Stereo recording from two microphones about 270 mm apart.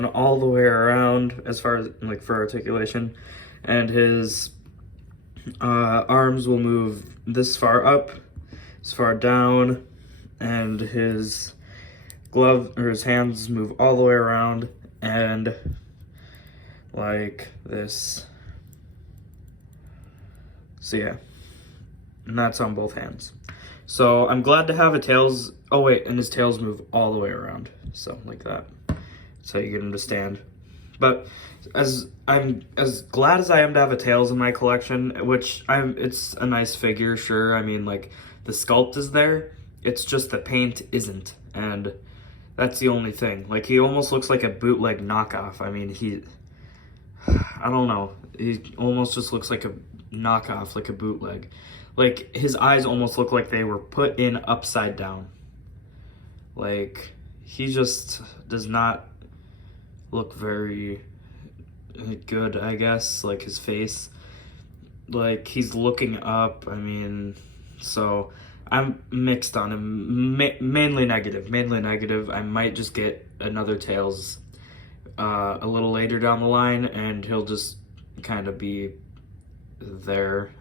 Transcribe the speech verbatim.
all the way around as far as like for articulation, and his uh, arms will move this far up, this far down, and his glove or his hands move all the way around and like this. So yeah, and that's on both hands. So I'm glad to have a tails. Oh wait, and his tails move all the way around, so like that. That's how you get him to stand. But as I'm as glad as I am to have a tails in my collection, which I'm, it's a nice figure, sure. I mean, like the sculpt is there. It's just the paint isn't, and that's the only thing. Like he almost looks like a bootleg knockoff. I mean, he, I don't know. He almost just looks like a knockoff, like a bootleg. Like his eyes almost look like they were put in upside down. Like he just does not look very good, I guess. Like his face, like he's looking up. I mean, so I'm mixed on him. Ma mainly negative, mainly negative. I might just get another tails uh, a little later down the line, and he'll just kind of be there.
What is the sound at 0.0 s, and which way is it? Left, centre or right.
Speech, centre.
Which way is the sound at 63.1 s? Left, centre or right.
Centre.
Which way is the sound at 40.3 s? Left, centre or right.
Centre.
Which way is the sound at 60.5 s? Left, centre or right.
Centre.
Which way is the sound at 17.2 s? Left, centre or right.
Centre.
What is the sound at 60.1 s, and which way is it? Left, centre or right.
Speech, centre.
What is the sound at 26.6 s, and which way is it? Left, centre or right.
Speech, left.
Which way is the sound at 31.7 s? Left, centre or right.
Centre.